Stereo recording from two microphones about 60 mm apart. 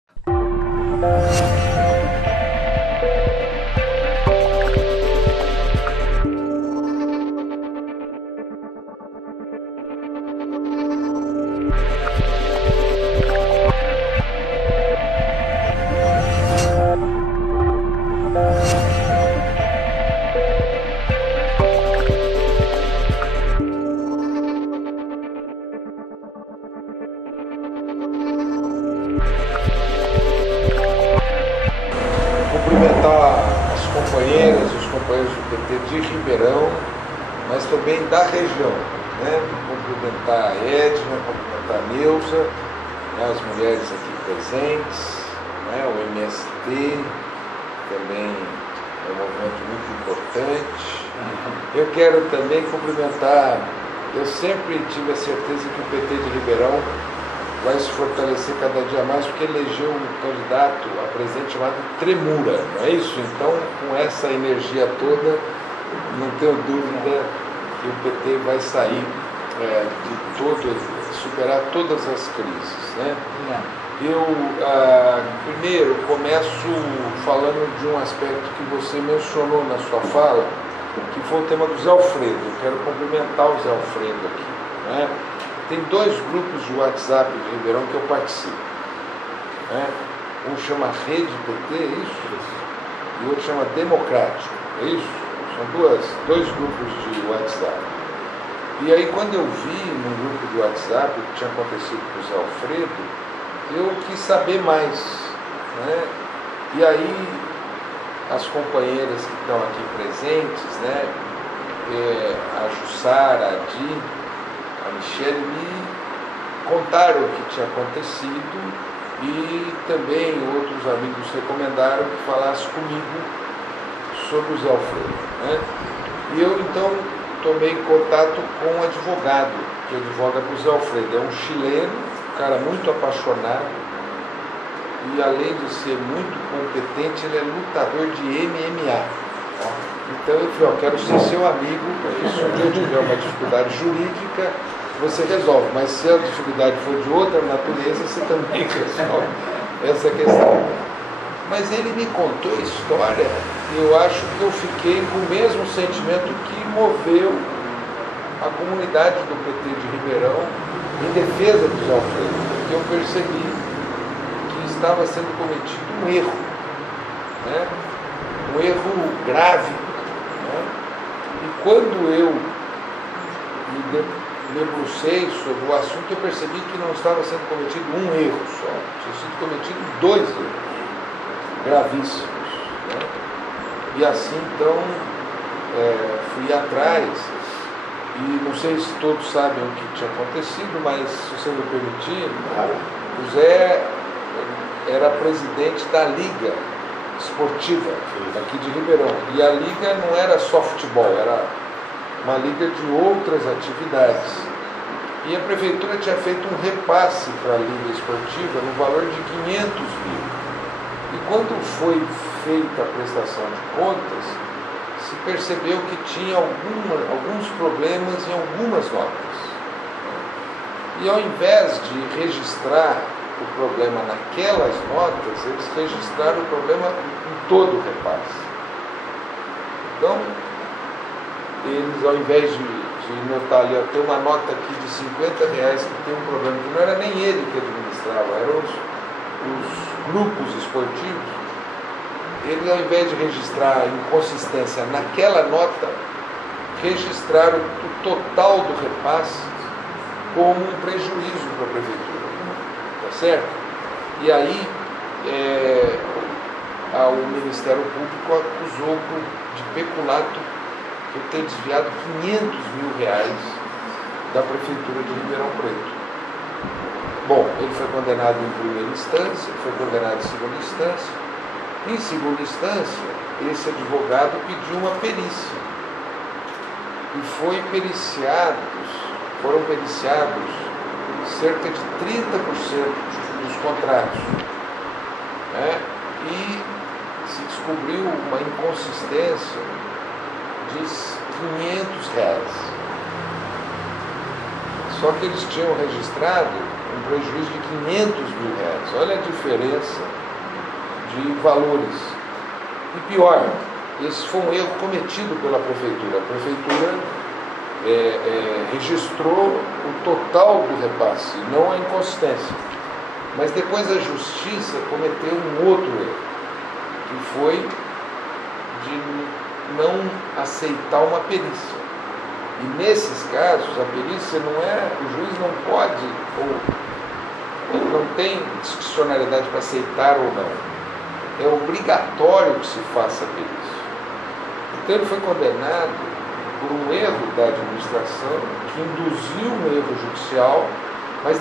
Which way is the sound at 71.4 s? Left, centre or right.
Centre.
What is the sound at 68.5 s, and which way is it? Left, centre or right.
A man's voice, centre.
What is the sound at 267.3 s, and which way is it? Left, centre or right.
Speech, centre.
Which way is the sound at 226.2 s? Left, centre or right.
Centre.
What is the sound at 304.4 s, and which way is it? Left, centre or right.
A man's voice, centre.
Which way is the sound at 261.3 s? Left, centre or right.
Centre.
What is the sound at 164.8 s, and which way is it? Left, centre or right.
Speech, centre.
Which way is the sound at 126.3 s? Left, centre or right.
Centre.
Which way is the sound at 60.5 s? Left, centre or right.
Centre.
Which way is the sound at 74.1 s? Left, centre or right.
Centre.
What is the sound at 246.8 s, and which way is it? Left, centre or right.
Speech, centre.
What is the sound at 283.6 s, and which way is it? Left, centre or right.
Speech, centre.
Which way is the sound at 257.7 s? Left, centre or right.
Centre.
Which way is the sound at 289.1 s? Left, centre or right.
Centre.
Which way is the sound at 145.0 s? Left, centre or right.
Centre.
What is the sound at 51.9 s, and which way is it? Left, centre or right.
Speech, centre.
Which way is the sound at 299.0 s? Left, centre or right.
Centre.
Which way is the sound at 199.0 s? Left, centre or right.
Centre.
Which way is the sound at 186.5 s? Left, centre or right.
Centre.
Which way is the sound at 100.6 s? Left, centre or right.
Centre.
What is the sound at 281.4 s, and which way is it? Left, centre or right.
Speech, centre.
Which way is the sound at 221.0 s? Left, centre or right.
Centre.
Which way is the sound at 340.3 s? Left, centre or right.
Centre.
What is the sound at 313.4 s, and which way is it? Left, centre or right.
A man's voice, centre.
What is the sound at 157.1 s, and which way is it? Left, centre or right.
Speech, centre.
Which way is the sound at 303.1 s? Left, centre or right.
Centre.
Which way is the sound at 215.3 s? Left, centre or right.
Centre.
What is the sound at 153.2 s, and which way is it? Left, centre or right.
Speech, centre.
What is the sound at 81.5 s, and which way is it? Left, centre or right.
A man's voice, centre.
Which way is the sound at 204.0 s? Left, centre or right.
Centre.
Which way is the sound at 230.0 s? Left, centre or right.
Centre.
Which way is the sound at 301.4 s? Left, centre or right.
Centre.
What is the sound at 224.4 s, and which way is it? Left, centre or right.
A man's voice, centre.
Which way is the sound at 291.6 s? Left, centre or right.
Centre.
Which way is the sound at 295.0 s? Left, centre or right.
Centre.